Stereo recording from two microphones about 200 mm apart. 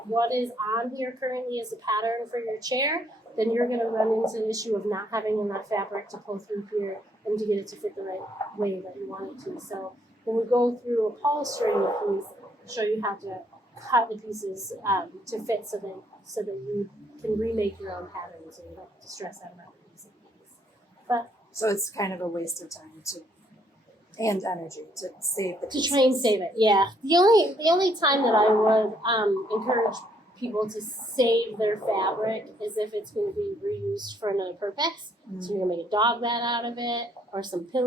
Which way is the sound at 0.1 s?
15° right (ahead or behind).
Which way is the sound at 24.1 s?
15° left (ahead or behind).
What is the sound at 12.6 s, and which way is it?
A woman's voice, 15° right (ahead or behind).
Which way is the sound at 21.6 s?
15° left (ahead or behind).